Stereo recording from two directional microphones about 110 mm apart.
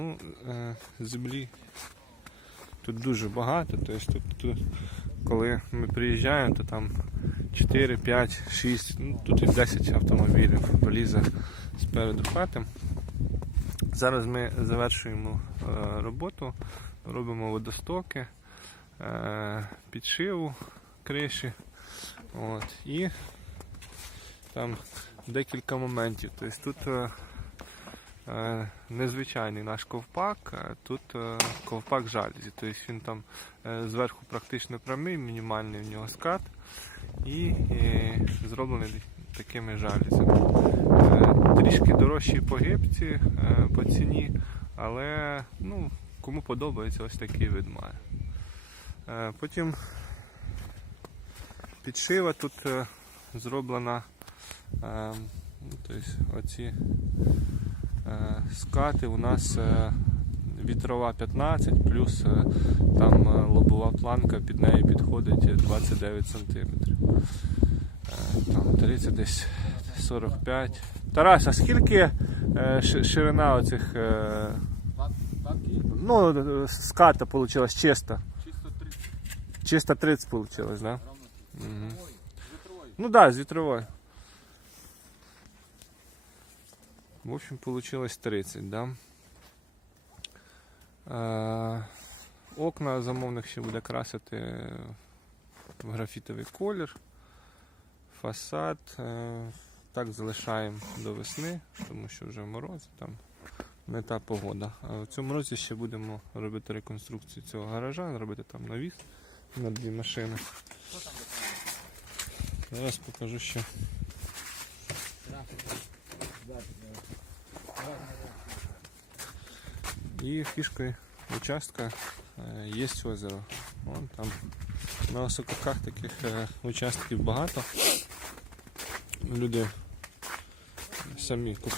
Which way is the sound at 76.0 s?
30° right (ahead or behind).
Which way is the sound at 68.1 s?
Centre (ahead or behind).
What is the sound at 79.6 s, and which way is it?
Speech, 30° right (ahead or behind).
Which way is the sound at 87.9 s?
Centre (ahead or behind).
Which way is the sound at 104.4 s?
50° left (ahead or behind).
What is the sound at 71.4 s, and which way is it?
Speech, 20° right (ahead or behind).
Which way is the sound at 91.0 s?
15° left (ahead or behind).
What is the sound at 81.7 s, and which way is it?
Speech, 5° right (ahead or behind).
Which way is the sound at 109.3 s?
40° right (ahead or behind).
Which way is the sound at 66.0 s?
Centre (ahead or behind).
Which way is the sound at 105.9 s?
15° left (ahead or behind).